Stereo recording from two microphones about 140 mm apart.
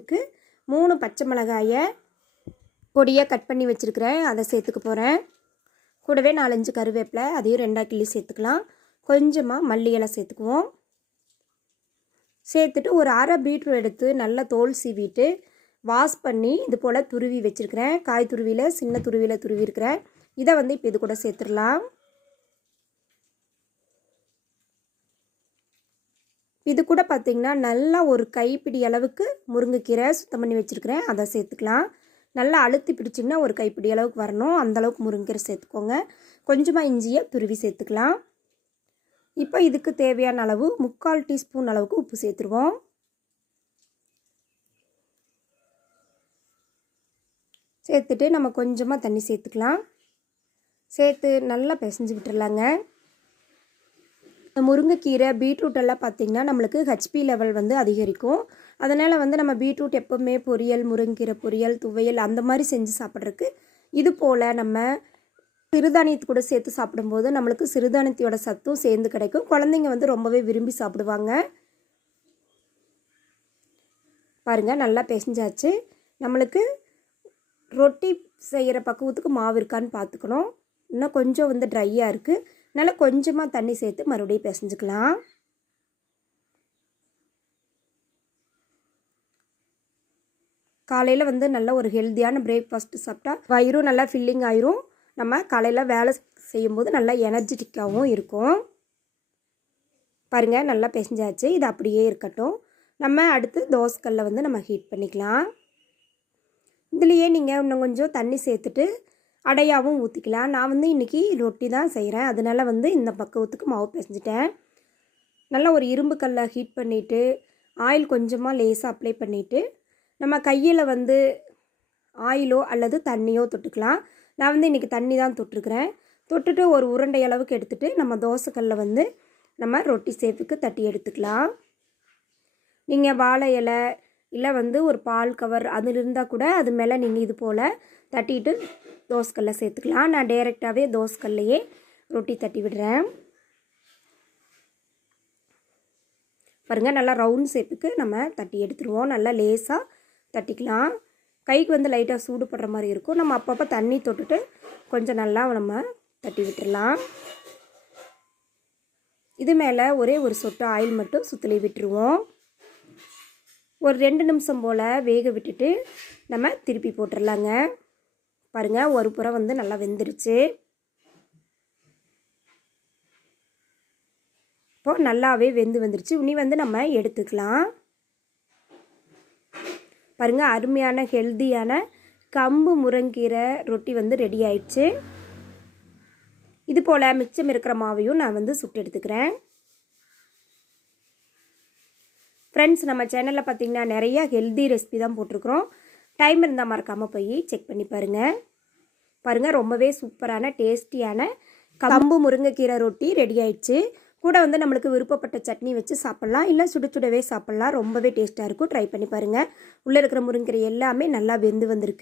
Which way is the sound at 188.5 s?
15° left (ahead or behind).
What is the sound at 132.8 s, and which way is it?
A woman's voice, 20° left (ahead or behind).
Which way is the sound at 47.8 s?
30° left (ahead or behind).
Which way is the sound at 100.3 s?
25° left (ahead or behind).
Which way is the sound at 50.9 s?
25° left (ahead or behind).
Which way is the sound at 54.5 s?
20° left (ahead or behind).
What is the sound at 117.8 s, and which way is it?
Speech, 25° left (ahead or behind).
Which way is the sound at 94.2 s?
20° left (ahead or behind).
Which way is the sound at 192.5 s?
15° left (ahead or behind).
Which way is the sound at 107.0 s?
20° left (ahead or behind).